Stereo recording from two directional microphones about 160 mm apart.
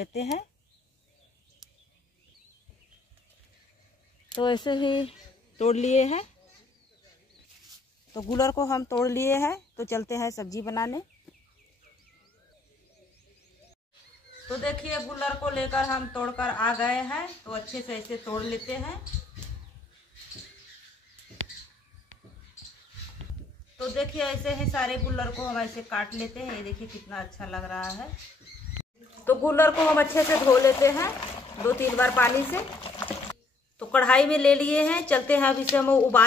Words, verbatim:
लेते हैं। तो ऐसे ही तोड़ लिए हैं। तो गुलर को हम तोड़ लिए हैं, तो चलते हैं सब्जी बनाने। तो देखिए गुलर को लेकर हम तोड़कर आ गए हैं। तो अच्छे से ऐसे तोड़ लेते हैं। तो देखिए ऐसे ही सारे गुलर को हम ऐसे काट लेते हैं। ये देखिए कितना अच्छा लग रहा है। तो गुलर को हम अच्छे से धो लेते हैं दो तीन बार पानी से। तो कढ़ाई में ले लिए हैं, चलते हैं अब इसे हम उबाल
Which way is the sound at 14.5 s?
5° left (ahead or behind).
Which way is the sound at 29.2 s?
10° left (ahead or behind).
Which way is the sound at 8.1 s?
25° left (ahead or behind).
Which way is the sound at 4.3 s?
30° left (ahead or behind).